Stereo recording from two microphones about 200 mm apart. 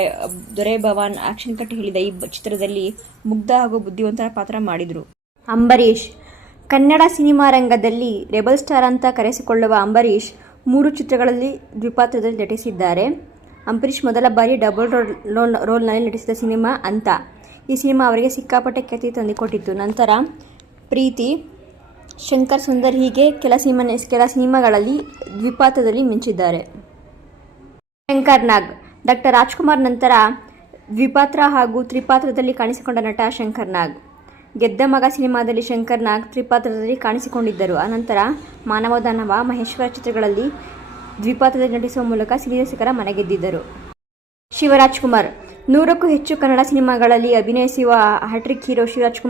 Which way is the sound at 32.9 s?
10° right (ahead or behind).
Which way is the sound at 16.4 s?
15° right (ahead or behind).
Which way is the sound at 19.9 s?
25° right (ahead or behind).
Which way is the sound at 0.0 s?
30° right (ahead or behind).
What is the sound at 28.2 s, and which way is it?
A woman's voice, 15° right (ahead or behind).